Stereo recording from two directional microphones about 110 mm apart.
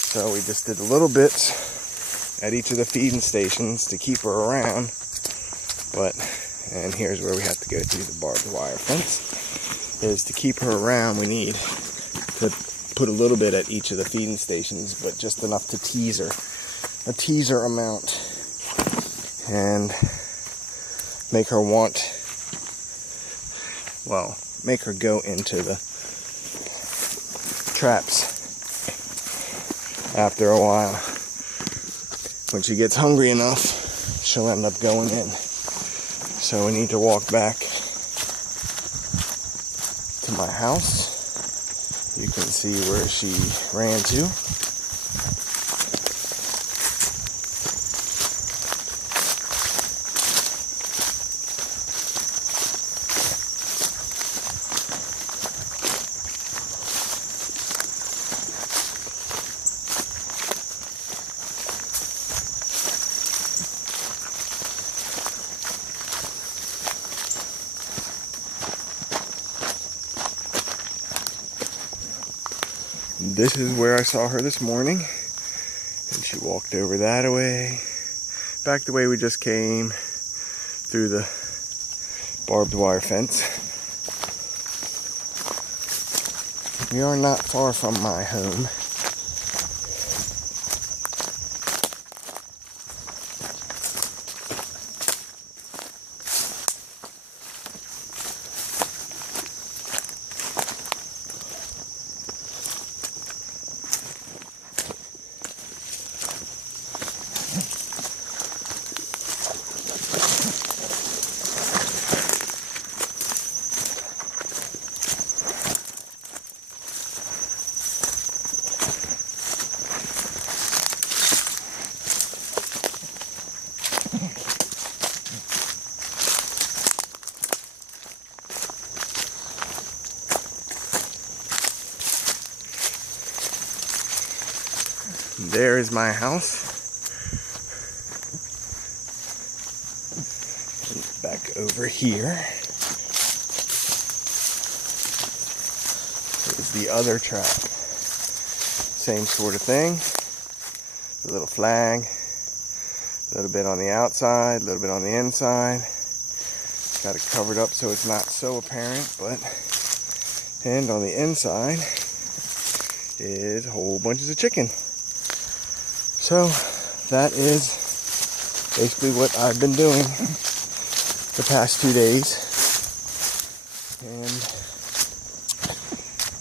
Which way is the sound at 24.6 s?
35° left (ahead or behind).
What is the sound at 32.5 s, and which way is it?
Speech, 30° right (ahead or behind).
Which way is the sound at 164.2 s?
20° left (ahead or behind).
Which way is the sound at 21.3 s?
35° left (ahead or behind).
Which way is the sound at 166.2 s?
25° left (ahead or behind).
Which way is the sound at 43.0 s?
45° left (ahead or behind).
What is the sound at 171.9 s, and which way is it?
Speech, 35° left (ahead or behind).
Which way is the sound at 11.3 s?
70° left (ahead or behind).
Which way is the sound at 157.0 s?
15° left (ahead or behind).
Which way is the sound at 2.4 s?
15° left (ahead or behind).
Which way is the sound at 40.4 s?
35° left (ahead or behind).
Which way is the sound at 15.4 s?
35° left (ahead or behind).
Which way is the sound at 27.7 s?
20° left (ahead or behind).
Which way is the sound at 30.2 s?
10° left (ahead or behind).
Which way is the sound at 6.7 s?
5° left (ahead or behind).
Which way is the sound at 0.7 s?
Centre (ahead or behind).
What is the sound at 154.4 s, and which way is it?
Cricket, 15° left (ahead or behind).